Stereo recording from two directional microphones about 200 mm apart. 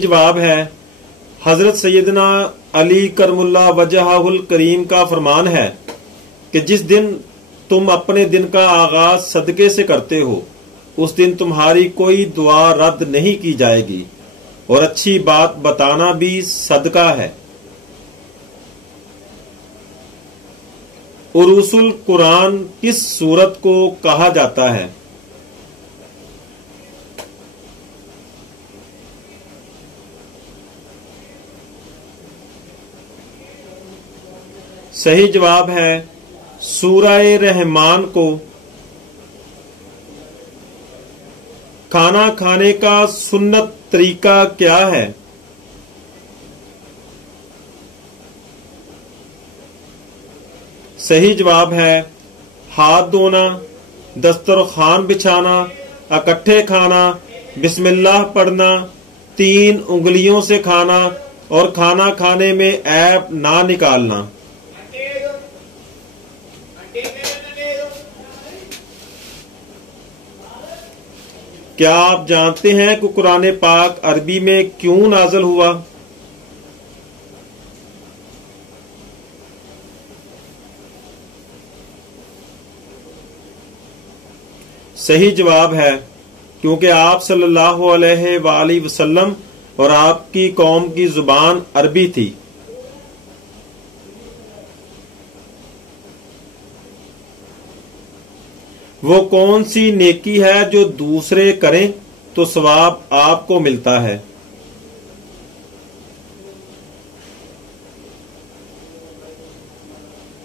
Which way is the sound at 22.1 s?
45° right (ahead or behind).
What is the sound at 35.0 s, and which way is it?
Speech, 45° right (ahead or behind).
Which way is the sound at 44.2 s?
45° right (ahead or behind).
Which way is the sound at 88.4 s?
45° right (ahead or behind).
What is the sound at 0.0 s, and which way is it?
Speech, 45° right (ahead or behind).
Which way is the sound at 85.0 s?
45° right (ahead or behind).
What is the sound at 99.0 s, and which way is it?
Speech, 45° right (ahead or behind).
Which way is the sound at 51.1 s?
45° right (ahead or behind).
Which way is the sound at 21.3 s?
45° right (ahead or behind).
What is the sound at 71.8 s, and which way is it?
Speech, 45° right (ahead or behind).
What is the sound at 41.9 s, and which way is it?
Speech, 45° right (ahead or behind).